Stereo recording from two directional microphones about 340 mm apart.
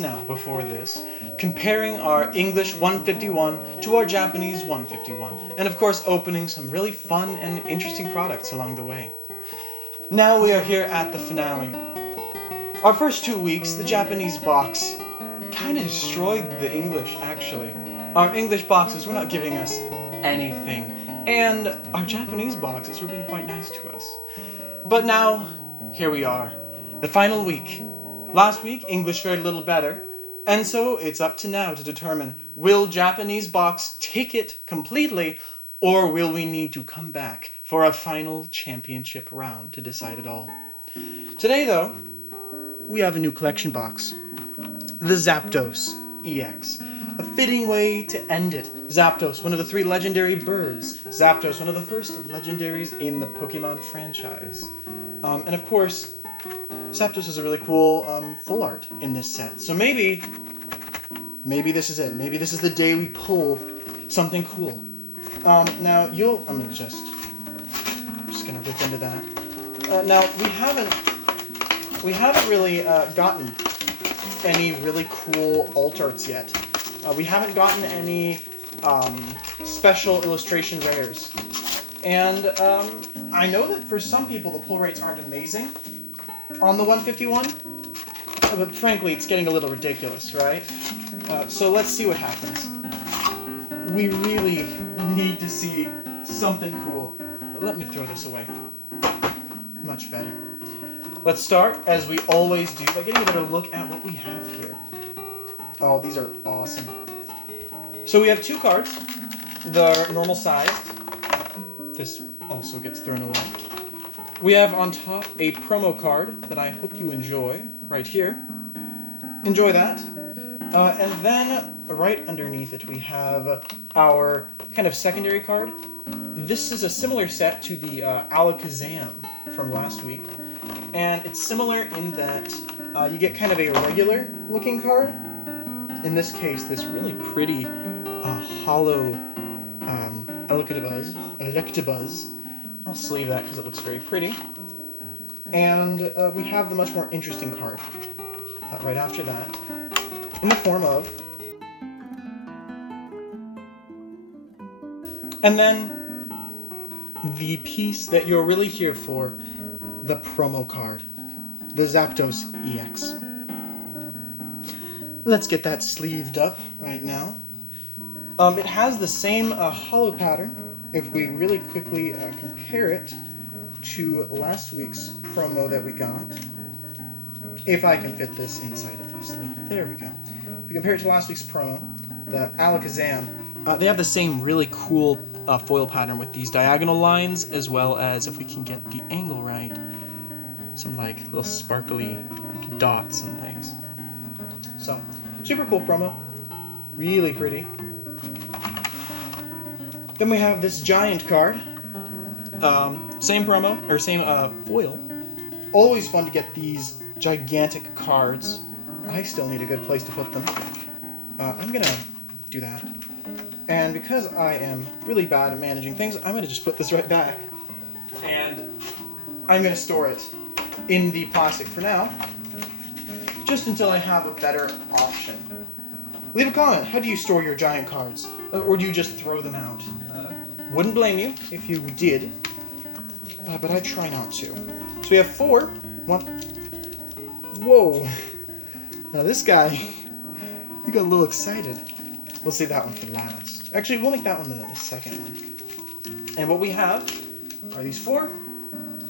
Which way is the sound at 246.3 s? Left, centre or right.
Left.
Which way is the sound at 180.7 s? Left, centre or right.
Left.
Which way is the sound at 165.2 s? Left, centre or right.
Centre.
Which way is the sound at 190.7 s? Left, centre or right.
Left.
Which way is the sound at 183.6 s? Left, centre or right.
Centre.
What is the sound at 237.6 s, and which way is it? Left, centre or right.
Speech, left.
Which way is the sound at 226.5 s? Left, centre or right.
Centre.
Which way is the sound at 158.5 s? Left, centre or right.
Centre.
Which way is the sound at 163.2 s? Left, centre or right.
Centre.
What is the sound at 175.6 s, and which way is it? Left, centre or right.
Speech, left.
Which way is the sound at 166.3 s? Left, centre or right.
Centre.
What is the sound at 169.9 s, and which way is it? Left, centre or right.
Speech, left.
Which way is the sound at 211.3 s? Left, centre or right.
Left.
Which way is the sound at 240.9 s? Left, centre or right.
Left.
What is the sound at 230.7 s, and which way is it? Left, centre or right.
Speech, centre.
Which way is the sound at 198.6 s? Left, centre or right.
Centre.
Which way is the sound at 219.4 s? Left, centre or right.
Left.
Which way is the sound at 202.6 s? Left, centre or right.
Centre.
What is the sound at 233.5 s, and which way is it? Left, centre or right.
Speech, left.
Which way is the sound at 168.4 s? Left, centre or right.
Centre.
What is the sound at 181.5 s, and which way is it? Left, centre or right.
Speech, left.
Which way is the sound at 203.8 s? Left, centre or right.
Left.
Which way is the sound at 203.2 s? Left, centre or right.
Left.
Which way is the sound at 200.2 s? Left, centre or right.
Centre.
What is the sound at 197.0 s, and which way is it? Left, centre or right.
Speech, centre.